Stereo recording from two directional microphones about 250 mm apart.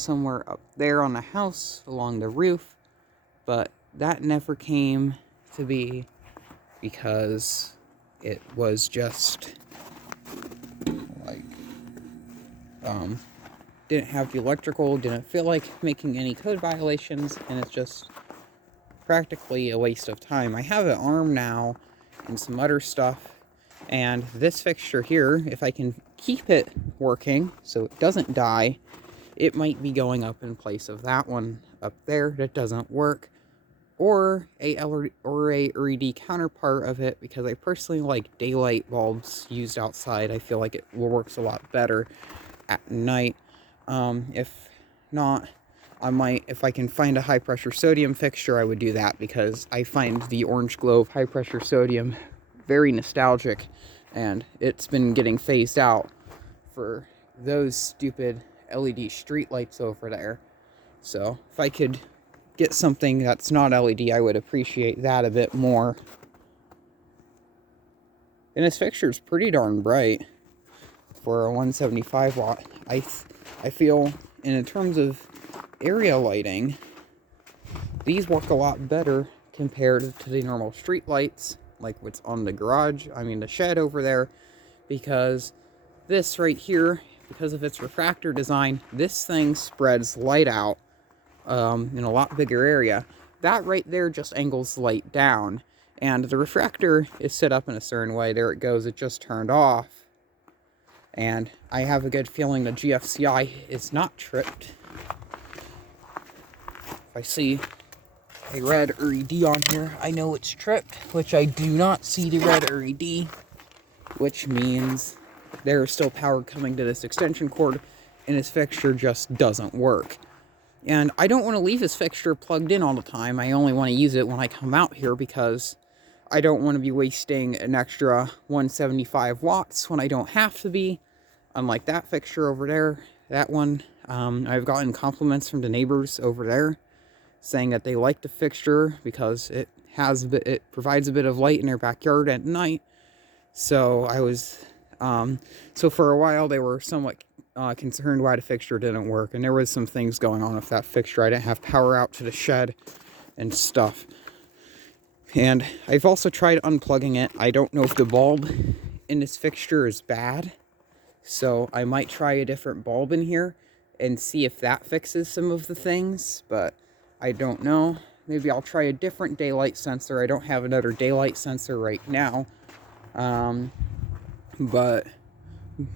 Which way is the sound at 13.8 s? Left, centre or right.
Right.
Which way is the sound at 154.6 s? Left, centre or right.
Right.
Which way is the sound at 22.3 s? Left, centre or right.
Right.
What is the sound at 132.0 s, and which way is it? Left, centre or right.
Speech, centre.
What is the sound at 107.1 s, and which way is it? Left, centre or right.
Speech, centre.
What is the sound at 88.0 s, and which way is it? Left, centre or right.
Speech, right.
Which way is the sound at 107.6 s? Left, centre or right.
Centre.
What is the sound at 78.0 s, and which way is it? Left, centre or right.
Speech, right.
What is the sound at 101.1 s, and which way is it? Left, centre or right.
Speech, centre.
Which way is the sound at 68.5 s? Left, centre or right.
Centre.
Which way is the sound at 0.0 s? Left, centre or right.
Centre.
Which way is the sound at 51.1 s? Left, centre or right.
Centre.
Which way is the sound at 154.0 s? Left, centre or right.
Right.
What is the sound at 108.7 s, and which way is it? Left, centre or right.
Speech, centre.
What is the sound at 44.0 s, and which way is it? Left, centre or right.
Speech, right.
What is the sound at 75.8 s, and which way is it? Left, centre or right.
Speech, right.